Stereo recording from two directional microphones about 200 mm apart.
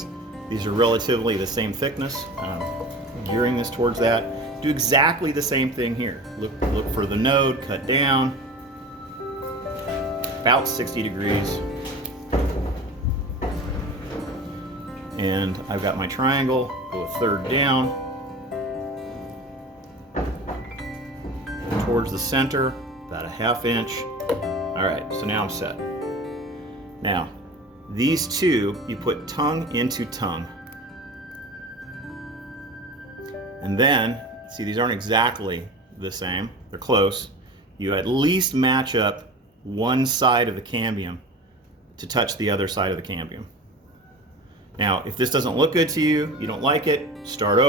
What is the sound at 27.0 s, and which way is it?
Speech, 25° right (ahead or behind).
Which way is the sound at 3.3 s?
20° right (ahead or behind).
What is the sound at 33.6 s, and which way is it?
Speech, 20° right (ahead or behind).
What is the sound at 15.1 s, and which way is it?
Speech, 20° right (ahead or behind).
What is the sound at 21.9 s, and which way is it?
Speech, 20° right (ahead or behind).